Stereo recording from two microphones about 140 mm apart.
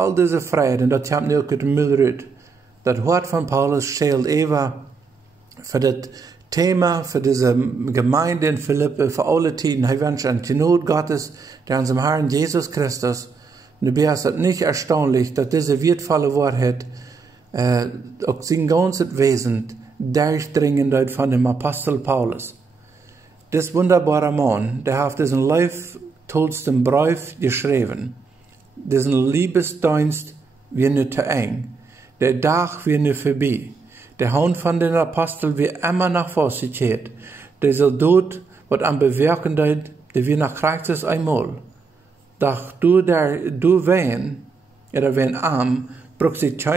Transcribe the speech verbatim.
Al deze vrijheid, en dat je nu ook het muldert, dat woord van Paulus stelt even voor het Thema, für diese Gemeinde in Philippe, für alle Tiden. Hij wünscht een Genot Gottes, der unserem Herrn Jesus Christus. Und du bist es nicht erstaunlich, dass diese wertvolle Wahrheit äh, auch sein ganzes Wesen durchdringen wird von dem Apostel Paulus. Das wunderbare Mann, der hat diesen lieftollsten Brief geschrieben. Diesen Liebesdienst wird nicht zu eng. Der Tag wird nicht vorbei. Der Hand von den Aposteln wird immer nach vorne gekehrt. Der soll dort, was am bewirken wird, der wird nach Christus einmal. Doch du, der, du wen, oder wen arm, braucht sich kein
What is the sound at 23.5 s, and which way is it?
A man's voice, 20° right (ahead or behind).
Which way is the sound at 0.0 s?
20° right (ahead or behind).